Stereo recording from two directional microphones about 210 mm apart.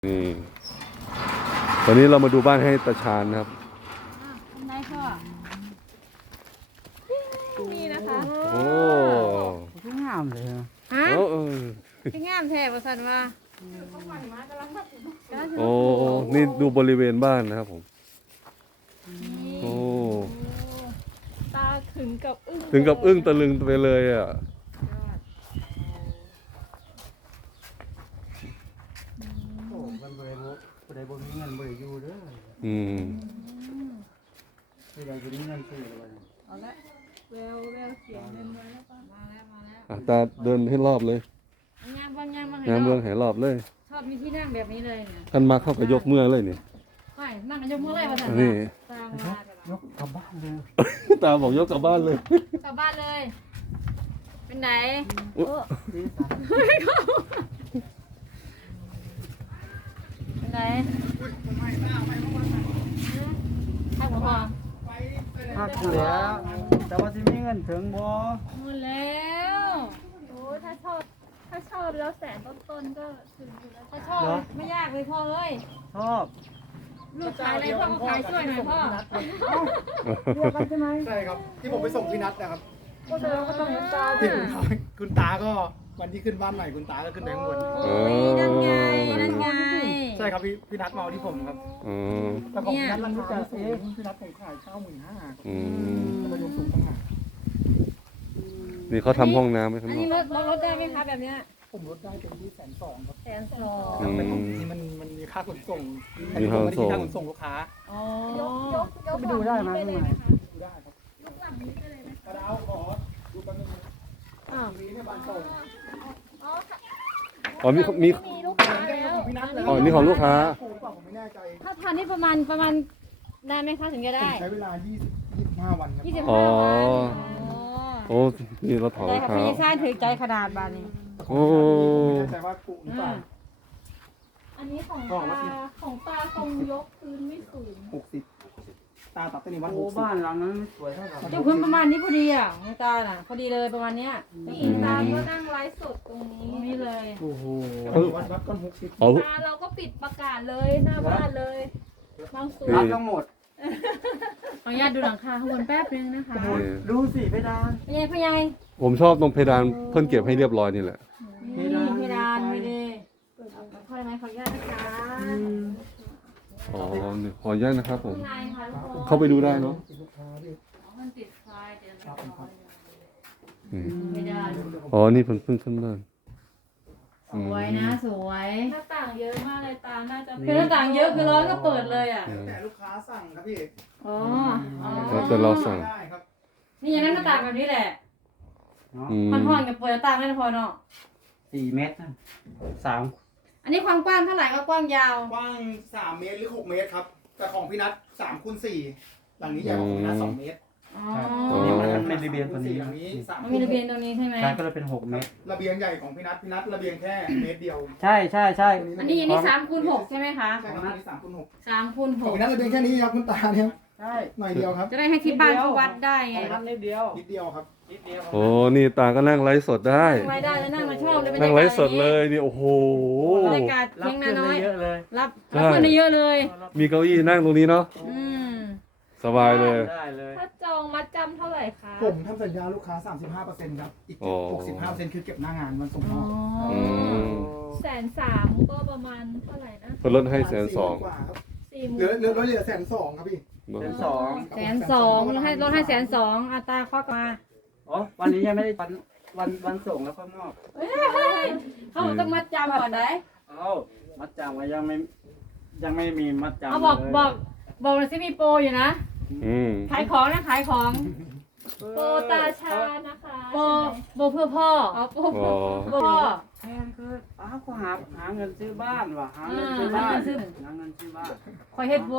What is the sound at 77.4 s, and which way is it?
A woman's voice, 50° left (ahead or behind).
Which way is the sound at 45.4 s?
25° right (ahead or behind).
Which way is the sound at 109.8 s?
40° left (ahead or behind).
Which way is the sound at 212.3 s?
45° left (ahead or behind).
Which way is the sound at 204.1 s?
30° right (ahead or behind).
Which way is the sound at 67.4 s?
10° left (ahead or behind).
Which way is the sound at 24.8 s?
15° left (ahead or behind).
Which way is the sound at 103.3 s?
35° left (ahead or behind).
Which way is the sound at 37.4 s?
55° right (ahead or behind).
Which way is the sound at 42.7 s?
15° right (ahead or behind).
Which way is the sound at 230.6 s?
35° right (ahead or behind).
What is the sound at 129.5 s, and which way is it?
Speech, 40° left (ahead or behind).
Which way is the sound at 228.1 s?
45° left (ahead or behind).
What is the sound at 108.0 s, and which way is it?
A man's voice, 35° left (ahead or behind).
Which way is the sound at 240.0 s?
5° right (ahead or behind).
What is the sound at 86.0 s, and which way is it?
A woman's voice, 45° left (ahead or behind).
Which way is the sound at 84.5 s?
Centre (ahead or behind).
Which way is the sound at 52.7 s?
40° right (ahead or behind).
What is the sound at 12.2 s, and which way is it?
Speech, 50° right (ahead or behind).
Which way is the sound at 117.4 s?
5° right (ahead or behind).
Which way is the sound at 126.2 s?
5° right (ahead or behind).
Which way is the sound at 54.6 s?
45° right (ahead or behind).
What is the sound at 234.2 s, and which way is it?
Speech, centre (ahead or behind).